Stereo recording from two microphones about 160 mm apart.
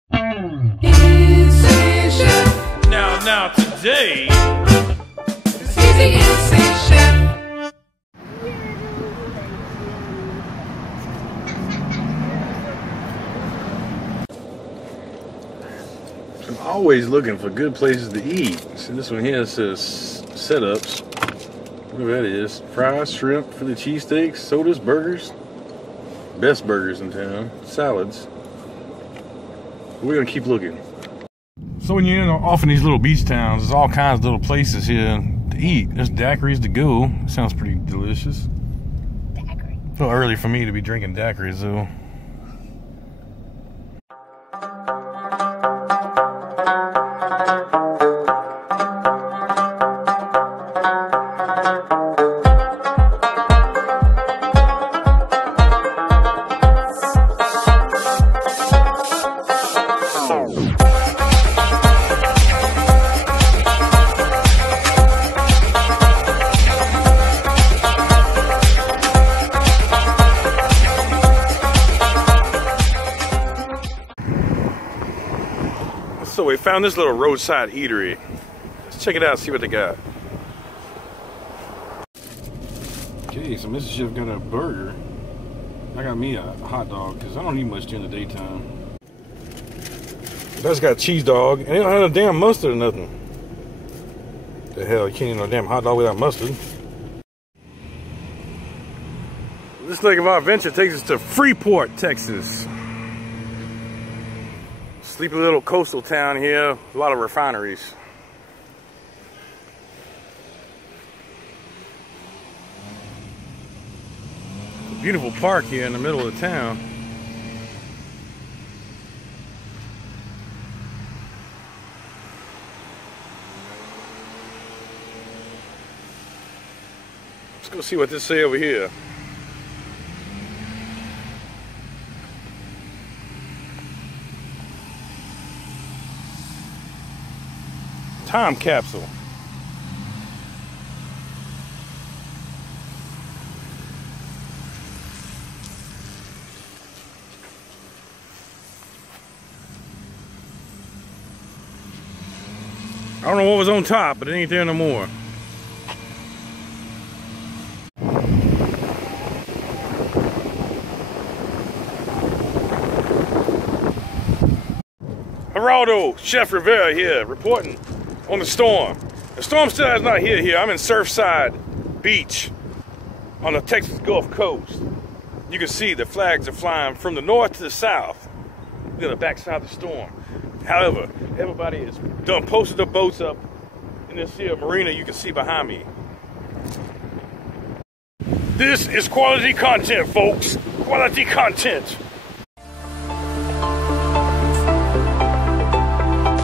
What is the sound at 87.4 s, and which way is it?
A man's voice, 10° left (ahead or behind).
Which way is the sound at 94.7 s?
Centre (ahead or behind).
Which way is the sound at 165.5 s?
Centre (ahead or behind).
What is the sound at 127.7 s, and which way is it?
Speech, 5° left (ahead or behind).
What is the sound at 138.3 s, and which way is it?
Speech, centre (ahead or behind).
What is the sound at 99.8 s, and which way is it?
Speech, 15° right (ahead or behind).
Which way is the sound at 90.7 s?
Centre (ahead or behind).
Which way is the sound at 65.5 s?
Centre (ahead or behind).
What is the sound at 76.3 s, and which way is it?
Speech, 5° left (ahead or behind).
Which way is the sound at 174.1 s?
10° right (ahead or behind).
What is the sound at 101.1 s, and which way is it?
Speech, centre (ahead or behind).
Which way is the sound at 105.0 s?
20° right (ahead or behind).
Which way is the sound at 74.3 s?
65° right (ahead or behind).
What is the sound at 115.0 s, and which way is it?
Speech, centre (ahead or behind).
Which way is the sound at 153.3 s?
Centre (ahead or behind).